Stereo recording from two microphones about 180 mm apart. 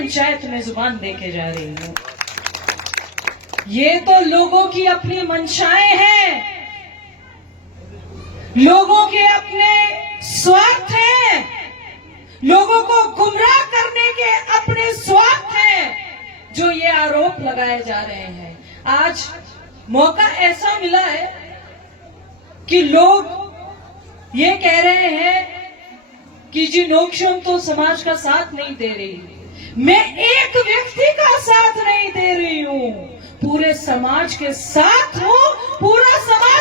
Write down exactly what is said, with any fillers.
पंचायत में जुबान देके जा रही हूँ। ये तो लोगों की अपनी मंशाएं हैं, लोगों के अपने स्वार्थ हैं, लोगों को गुमराह करने के अपने स्वार्थ हैं, जो ये आरोप लगाए जा रहे हैं। आज मौका ऐसा मिला है कि लोग ये कह रहे हैं कि जी नोकशोम तो समाज का साथ नहीं दे रही। मैं एक व्यक्ति का साथ नहीं दे रही हूँ, पूरे समाज के साथ हूँ, पूरा समाज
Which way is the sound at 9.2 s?
45° right (ahead or behind).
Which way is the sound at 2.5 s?
60° right (ahead or behind).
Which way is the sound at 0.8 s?
40° right (ahead or behind).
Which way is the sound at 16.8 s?
45° right (ahead or behind).